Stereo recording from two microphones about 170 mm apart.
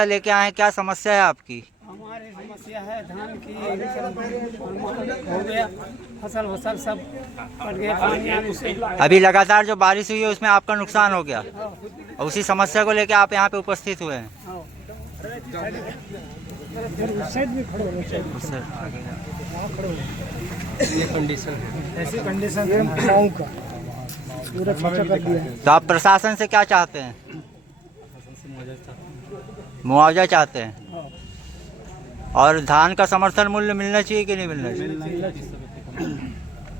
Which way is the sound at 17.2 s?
45° right (ahead or behind).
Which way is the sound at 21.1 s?
35° right (ahead or behind).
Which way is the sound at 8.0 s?
25° left (ahead or behind).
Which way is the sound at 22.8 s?
55° right (ahead or behind).